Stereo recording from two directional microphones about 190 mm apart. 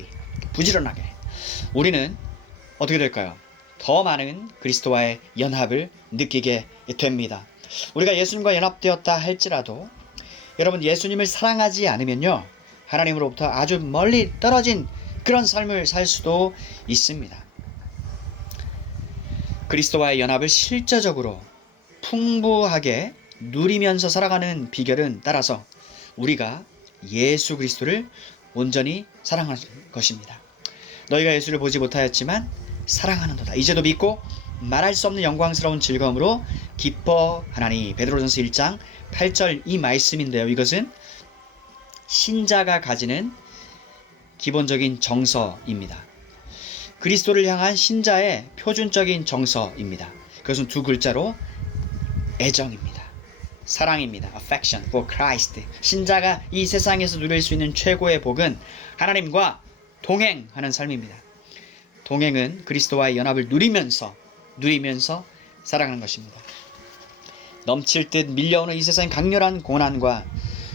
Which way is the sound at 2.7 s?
35° left (ahead or behind).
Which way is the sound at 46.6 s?
35° left (ahead or behind).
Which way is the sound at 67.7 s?
30° left (ahead or behind).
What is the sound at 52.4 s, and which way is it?
Speech, 35° left (ahead or behind).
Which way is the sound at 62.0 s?
35° left (ahead or behind).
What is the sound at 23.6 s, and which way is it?
A man's voice, 35° left (ahead or behind).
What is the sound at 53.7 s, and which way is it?
Speech, 35° left (ahead or behind).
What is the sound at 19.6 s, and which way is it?
Speech, 35° left (ahead or behind).